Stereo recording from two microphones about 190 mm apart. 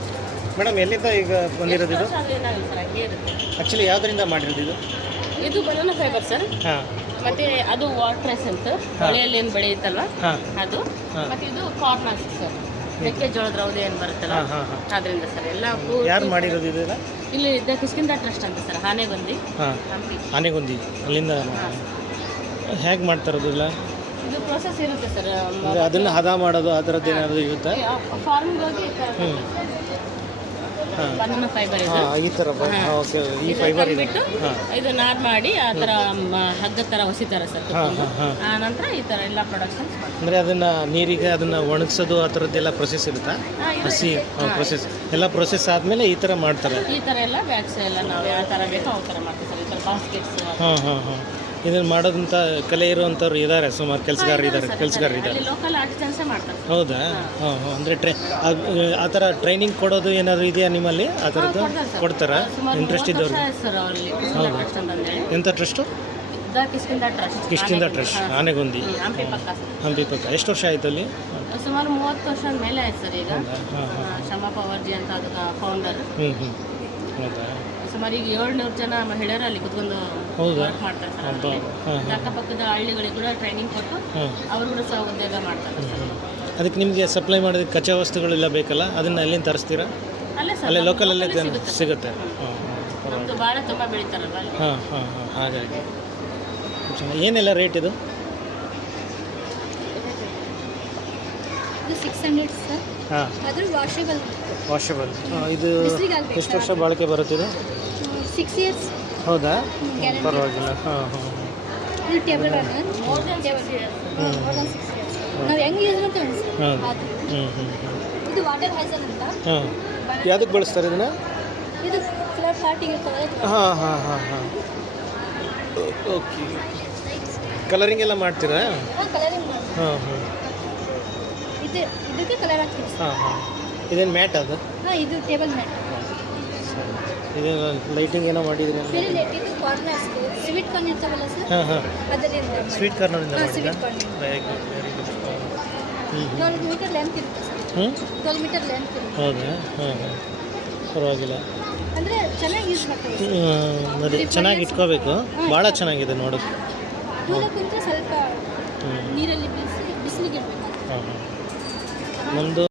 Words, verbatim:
Madam ಎಲ್ಲಿಂದ ಈಗ ಬಂದಿರೋದು ಇದು? ಆ್ಯಕ್ಚುಲಿ ಯಾವುದರಿಂದ ಮಾಡಿರೋದು ಇದು? ಇದು ಬನಾನಾ ಫೈಬರ್ ಸರ್. ಹಾಂ. ಮತ್ತು ಅದು ವಾಟ್ರೆಸ್ ಅಂತ ಹೊಳೆಯಲ್ಲಿ ಏನು ಬೆಳೆಯುತ್ತಲ್ಲ ಅದು. ಮತ್ತು ಇದು ಕಾರ್ನಸ್ ಸರ್, ಮೆಕ್ಕೆಜೋಳದ ರೌದೆ ಏನು ಬರುತ್ತಲ್ಲ ಅದರಿಂದ ಸರ್. ಎಲ್ಲ ಯಾರು ಮಾಡಿರೋದು ಇದೆಲ್ಲ? ಇಲ್ಲಿ ಇದೆ ಕಿಷ್ಕಿಂಧ ಟ್ರಸ್ಟ್ ಅಂತ ಸರ್, ಆನೆಗೊಂದಿ. ಹಂಪಿ ಆನೆಗೊಂದಿ ಅಲ್ಲಿಂದ ಹೇಗೆ ಮಾಡ್ತಾರೋದು ಇಲ್ಲ? ಇದು ಪ್ರೊಸೆಸ್ ಇರುತ್ತೆ ಸರ್. ಅದನ್ನು ಹದ ಮಾಡೋದು ಆ ಥರದ್ದು ಏನಾದರೂ ಇರುತ್ತೆ? ಫಾರ್ಮಿಗೆ ಹೋಗಿ ಬನಾನಾ ಫೈಬರ್ ಇದೆ ಈ ಥರ. ಓಕೆ, ಈ ಫೈಬರ್ ಬಿಟ್ಟು ಇದು ನಾರ್ ಮಾಡಿ ಆ ಥರ ಹಗ್ಗದ ಥರ ಹೊಸಿತಾರೆ ಸರ್. ಆ ನಂತರ ಈ ಥರ ಎಲ್ಲ ಪ್ರೊಡಕ್ಷನ್ಸ್ ಅಂದರೆ ಅದನ್ನು ನೀರಿಗೆ ಅದನ್ನು ಒಣಗಿಸೋದು ಆ ಥರದ್ದೆಲ್ಲ ಪ್ರೊಸೆಸ್ ಇರುತ್ತಾ? ಹಸಿ ಪ್ರೊಸೆಸ್ ಎಲ್ಲ ಪ್ರೊಸೆಸ್ ಆದಮೇಲೆ ಈ ಥರ ಮಾಡ್ತಾರೆ. ಈ ಥರ ಎಲ್ಲ ಬ್ಯಾಗ್ಸ್ ಎಲ್ಲ ನಾವು ಯಾವ ಥರ ಬೇಕೋ ಆ ಥರ ಮಾಡ್ತೀವಿ ಸರ್. ಈ ಥರ ಬಾಸ್ಕೆಟ್ಸ್. ಹಾಂ ಹಾಂ ಹಾಂ. ಇದನ್ನು ಮಾಡೋದಂಥ ಕಲೆ ಇರುವಂಥವ್ರು ಇದ್ದಾರೆ, ಸುಮಾರು ಕೆಲಸಗಾರರು ಇದ್ದಾರೆ ಕೆಲಸಗಾರರು ಇದ್ದಾರೆ ಲೋಕಲ್ ಆರ್ಟಿಸನ್ಸೇ ಮಾಡ್ತಾರೆ. ಹೌದಾ? ಹಾಂ ಹಾಂ. ಅಂದರೆ ಟ್ರೈ ಆ ಥರ ಟ್ರೈನಿಂಗ್ ಕೊಡೋದು ಏನಾದರೂ ಇದೆಯಾ ನಿಮ್ಮಲ್ಲಿ? ಆ ಥರದ್ದು ಕೊಡ್ತಾರಾ? ಇಂಟ್ರೆಸ್ಟ್ ಇದ್ದವ್ರು? ಹೌದಾ? ಎಂಥ ಟ್ರಸ್ಟು? ಕಿಷ್ಕಿಂಧ ಟ್ರಸ್ಟ್, ಆನೆಗೊಂದಿ, ಹಂಪಿ ಪಕ್ಕ. ಎಷ್ಟು ವರ್ಷ ಆಯಿತು ಅಲ್ಲಿ? ಸುಮಾರು ಮೂವತ್ತು ವರ್ಷ ಮೇಲೆ ಆಯ್ತು ಸರ್. ಈಗ ಶಮಾ ಪವರ್ಜಿ ಅಂತ ಅದಕ್ಕೆ ಫೌಂಡರ್. ಹ್ಞೂ ಹ್ಞೂ. ಹೌದಾ? ಸುಮಾರು ಈಗ ಏಳ್ನೂರು ಜನ ಮಹಿಳೆಯರು ಅಲ್ಲಿ ಕುತ್ಕೊಂಡು ವರ್ಕ್ ಮಾಡ್ತಾರೆ ಸರ್. ಅಕ್ಕಪಕ್ಕದ ಹಳ್ಳಿಗಳಿಗೆ ಕೂಡ ಟ್ರೈನಿಂಗ್ ಕೊಟ್ಟು ಅವರು ಕೂಡ ಸಹ ಉದ್ಯೋಗ ಮಾಡ್ತಾರೆ ಸರ್. ಅದಕ್ಕೆ ನಿಮಗೆ ಸಪ್ಲೈ ಮಾಡೋದಕ್ಕೆ ಕಚ್ಚಾ ವಸ್ತುಗಳೆಲ್ಲ ಬೇಕಲ್ಲ, ಅದನ್ನು ಅಲ್ಲಿಂದ ತರಿಸ್ತೀರಾ? ಅಲ್ಲೇ ಸರ್, ಅಲ್ಲೇ ಲೋಕಲಲ್ಲೇ ಸಿಗುತ್ತೆ. ಹಾಂ ಹಾಂ. ನಮ್ಮದು ಭಾಳ ತುಂಬ ಬೆಳೀತಾರಲ್ಲ ಅಲ್ಲಿ. ಹಾಂ ಹಾಂ ಹಾಂ. ಹಾಗಾಗಿ ಏನೆಲ್ಲ ರೇಟ್ ಇದು? ಇದು ಸಿಕ್ಸ್ ಹಂಡ್ರೆಡ್ ಸರ್. ಹಾಂ. ಅದು ವಾಷಬಲ್. ವಾಷಬಲ್. ಇದು ಎಷ್ಟು ವರ್ಷ ಬಾಳಿಕೆ ಬರುತ್ತೆ ಇದು? Six years. ಹೌದಾ? ಪರವಾಗಿಲ್ಲ. ಹಾಂ ಹಾಂ. ಇದು table runner. More than six years. More than six years. ನಾವು ಹೆಂಗೆ ಯೂಸ್ ಮಾಡ್ತೀವಿ ಸರ್. ಹ್ಞೂ ಹ್ಞೂ. ಇದು ವಾಟರ್ ಹೈಸನ್ ಅಂತ. ಹಾಂ. ಯಾವುದಕ್ಕೆ ಬಳಸ್ತಾರೆ ಇದನ್ನು? ಇದು ಫ್ಲಡ್ ಫ್ಲಾಟಿಂಗ್ ಇರ್ತದೆ. ಹಾಂ ಹಾಂ ಹಾಂ ಹಾಂ. ಓಕೆ. ಕಲರಿಂಗ್ ಎಲ್ಲ ಮಾಡ್ತೀರಾ? ಹಾಂ, ಕಲರಿಂಗ್ ಮಾಡ್ತೀವಿ. ಹಾಂ ಹಾಂ. ಇದು ಇದಕ್ಕೆ ಕಲರ್ ಹಾಕ್ತೀವಿ. ಹಾಂ ಹಾಂ. ಇದೇನು ಮ್ಯಾಟ್ ಅದು? ಹಾಂ, ಇದು ಟೇಬಲ್ ಮ್ಯಾಟ್. ಇದೇನು ಲೈಟಿಂಗ್ ಏನೋ ಮಾಡಿದ್ರಿ? ಇದು ಕಾರ್ನರ್ಸ್, ಸ್ವೀಟ್ ಕಾರ್ನ್ ಇರ್ತಾವಲ್ಲ ಸರ್. ಹಾಂ ಹಾಂ. ಅದರಿಂದ ಸ್ವೀಟ್ ಕಾರ್ನರಿಂದ ಮಾಡಿದ್ರಾ? Very good very good. ಹ್ಞೂ. ಟ್ವೆಲ್ವ್ ಮೀಟರ್ ಲೆಂತ್ ಇರುತ್ತೆ ಸರ್. ಹ್ಞೂ, ಟ್ವೆಲ್ವ್ ಮೀಟರ್ ಲೆಂತ್ ಇರುತ್ತೆ. ಹೌದಾ? ಹಾಂ ಹಾಂ. ಪರವಾಗಿಲ್ಲ. ಅಂದರೆ ಚೆನ್ನಾಗಿ ಯೂಸ್ ಮಾಡ್ತೀವಿ. ಹ್ಞೂ, ಅದೇ ಚೆನ್ನಾಗಿ ಇಟ್ಕೋಬೇಕು. ಭಾಳ ಚೆನ್ನಾಗಿದೆ ನೋಡೋದು. ದೂರಕ್ಕಿಂತ ಸ್ವಲ್ಪ ನೀರಲ್ಲಿ ಬಿಸಿ ಬಿಸಿಲಿಗೆ ಇಡಬೇಕು. ಹಾಂ ಹಾಂ. ನಮ್ಮದು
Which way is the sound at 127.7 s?
20° right (ahead or behind).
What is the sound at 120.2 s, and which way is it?
Speech, 20° right (ahead or behind).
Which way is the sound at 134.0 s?
15° right (ahead or behind).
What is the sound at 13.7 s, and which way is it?
Speech, 10° right (ahead or behind).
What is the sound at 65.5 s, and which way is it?
Speech, 40° right (ahead or behind).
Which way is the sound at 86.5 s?
35° right (ahead or behind).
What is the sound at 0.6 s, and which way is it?
Speech, 15° right (ahead or behind).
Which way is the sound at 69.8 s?
35° right (ahead or behind).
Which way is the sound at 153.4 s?
40° right (ahead or behind).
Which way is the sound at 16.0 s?
15° right (ahead or behind).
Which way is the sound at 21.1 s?
25° right (ahead or behind).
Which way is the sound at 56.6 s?
30° right (ahead or behind).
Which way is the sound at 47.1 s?
20° right (ahead or behind).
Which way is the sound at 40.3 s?
25° right (ahead or behind).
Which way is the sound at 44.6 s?
30° right (ahead or behind).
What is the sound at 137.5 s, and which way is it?
Speech, 30° right (ahead or behind).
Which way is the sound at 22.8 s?
30° right (ahead or behind).